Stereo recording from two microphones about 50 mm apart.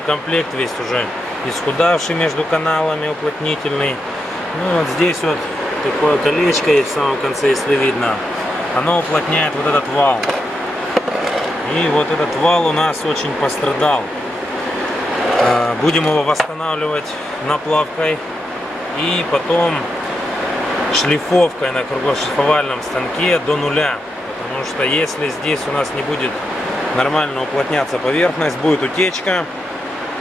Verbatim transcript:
Комплект весь уже исхудавший, между каналами уплотнительный. Ну вот здесь вот такое колечко есть в самом конце, если видно. Оно уплотняет вот этот вал. И вот этот вал у нас очень пострадал. Будем его восстанавливать наплавкой и потом шлифовкой на круглошлифовальном станке до нуля. Потому что если здесь у нас не будет нормально уплотняться поверхность, будет утечка.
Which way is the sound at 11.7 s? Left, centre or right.
Centre.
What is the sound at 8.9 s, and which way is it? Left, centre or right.
Speech, left.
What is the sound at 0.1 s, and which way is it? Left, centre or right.
Speech, centre.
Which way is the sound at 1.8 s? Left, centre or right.
Centre.